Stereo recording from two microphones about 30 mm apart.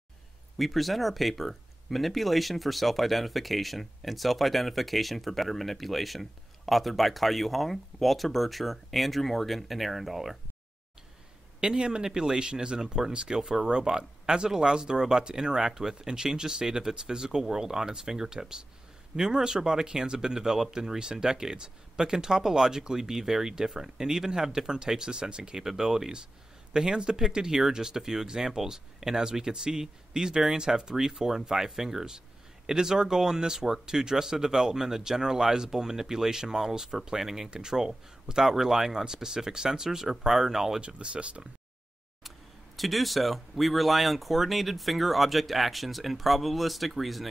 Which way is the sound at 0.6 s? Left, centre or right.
Centre.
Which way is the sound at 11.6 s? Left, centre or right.
Right.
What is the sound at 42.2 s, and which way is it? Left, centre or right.
Speech, centre.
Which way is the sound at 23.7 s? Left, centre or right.
Centre.